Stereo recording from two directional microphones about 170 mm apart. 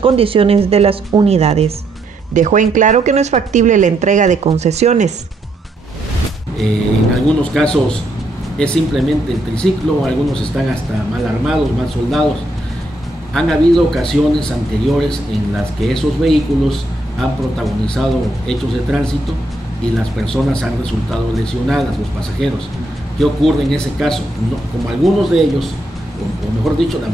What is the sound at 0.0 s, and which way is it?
Speech, 30° right (ahead or behind).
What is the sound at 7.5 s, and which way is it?
Speech, 5° left (ahead or behind).